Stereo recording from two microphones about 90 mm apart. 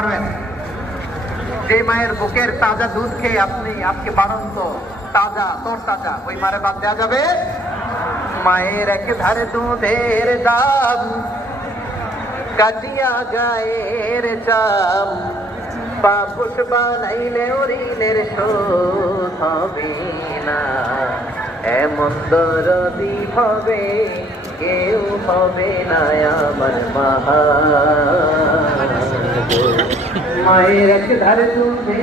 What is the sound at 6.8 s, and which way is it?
A man's voice, 40° left (ahead or behind).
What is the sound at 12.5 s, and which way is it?
A man's voice, 30° left (ahead or behind).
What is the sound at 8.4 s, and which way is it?
A man's voice, 20° left (ahead or behind).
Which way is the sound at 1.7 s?
20° left (ahead or behind).